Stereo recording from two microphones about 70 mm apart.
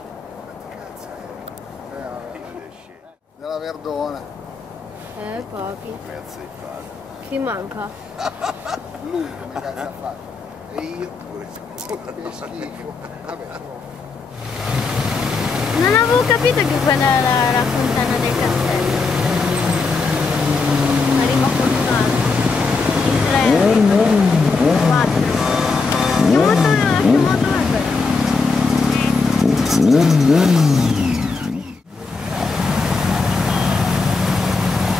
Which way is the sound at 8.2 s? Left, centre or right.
Centre.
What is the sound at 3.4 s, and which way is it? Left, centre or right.
Speech, centre.